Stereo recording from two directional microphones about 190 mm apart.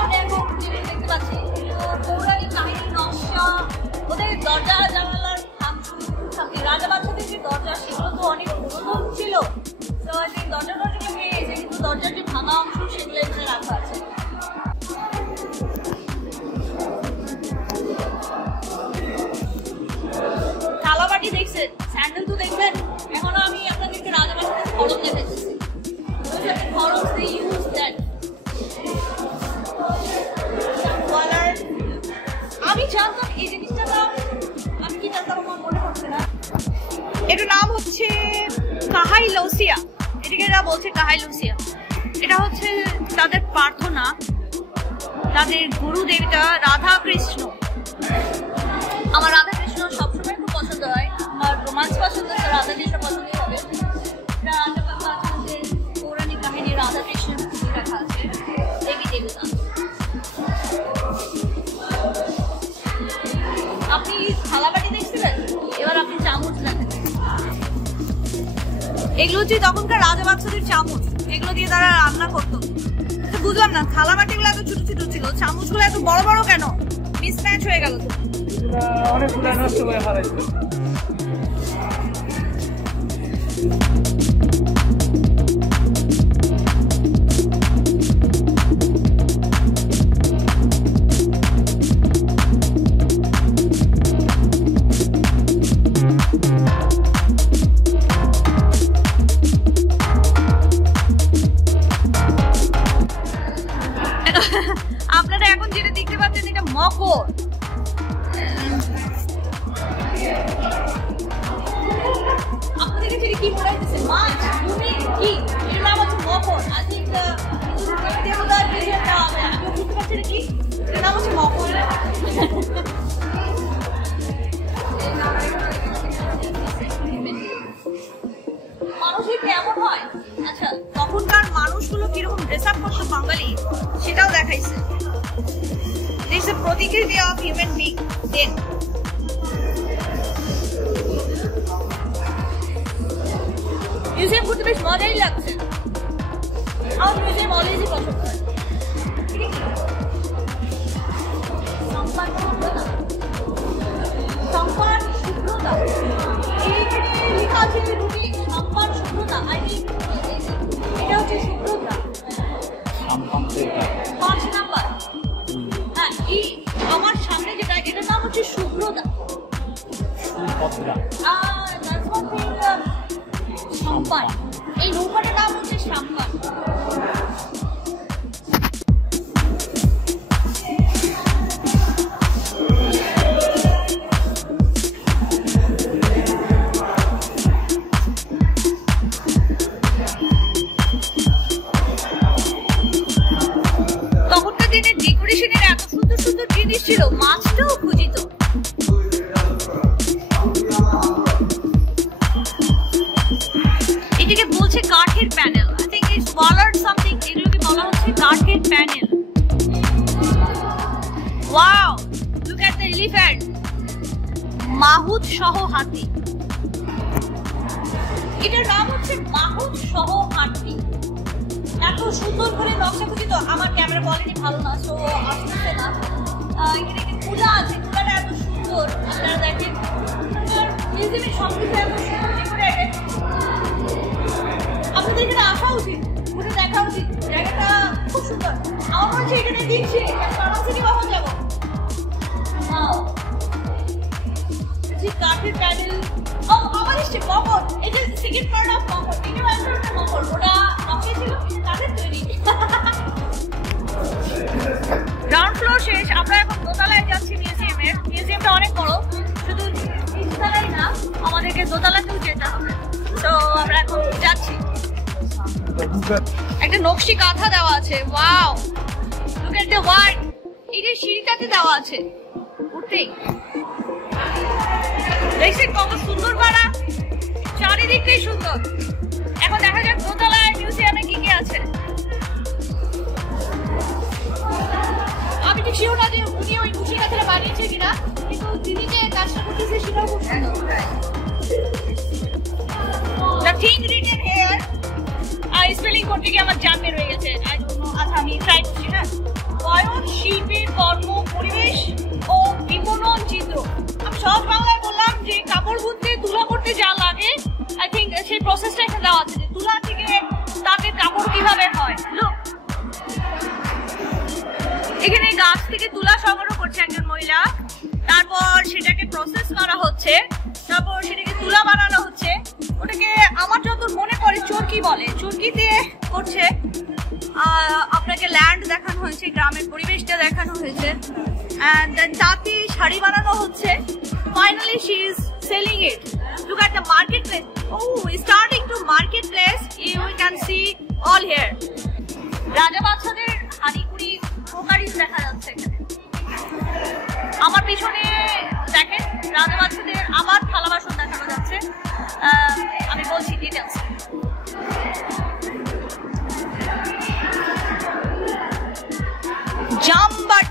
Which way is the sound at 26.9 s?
Centre (ahead or behind).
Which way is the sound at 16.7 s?
Centre (ahead or behind).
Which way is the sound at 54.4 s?
Centre (ahead or behind).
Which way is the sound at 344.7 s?
15° left (ahead or behind).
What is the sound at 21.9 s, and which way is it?
Music, 15° right (ahead or behind).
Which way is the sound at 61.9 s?
Centre (ahead or behind).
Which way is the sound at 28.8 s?
Centre (ahead or behind).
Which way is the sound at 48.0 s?
Centre (ahead or behind).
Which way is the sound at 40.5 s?
15° right (ahead or behind).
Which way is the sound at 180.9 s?
Centre (ahead or behind).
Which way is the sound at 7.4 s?
Centre (ahead or behind).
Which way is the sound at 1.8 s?
Centre (ahead or behind).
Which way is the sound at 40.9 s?
Centre (ahead or behind).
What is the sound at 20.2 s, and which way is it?
Music, centre (ahead or behind).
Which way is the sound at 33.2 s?
Centre (ahead or behind).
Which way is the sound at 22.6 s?
Centre (ahead or behind).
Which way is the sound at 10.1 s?
Centre (ahead or behind).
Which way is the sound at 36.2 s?
Centre (ahead or behind).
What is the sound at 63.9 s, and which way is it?
Music, 20° right (ahead or behind).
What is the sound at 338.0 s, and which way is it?
Music, 5° right (ahead or behind).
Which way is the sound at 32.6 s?
15° right (ahead or behind).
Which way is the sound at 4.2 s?
15° right (ahead or behind).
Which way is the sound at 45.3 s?
Centre (ahead or behind).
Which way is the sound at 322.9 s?
5° right (ahead or behind).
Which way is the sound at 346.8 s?
Centre (ahead or behind).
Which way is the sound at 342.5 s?
Centre (ahead or behind).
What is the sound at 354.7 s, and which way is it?
Music, centre (ahead or behind).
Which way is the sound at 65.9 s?
10° right (ahead or behind).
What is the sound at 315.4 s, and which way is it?
Music, 5° right (ahead or behind).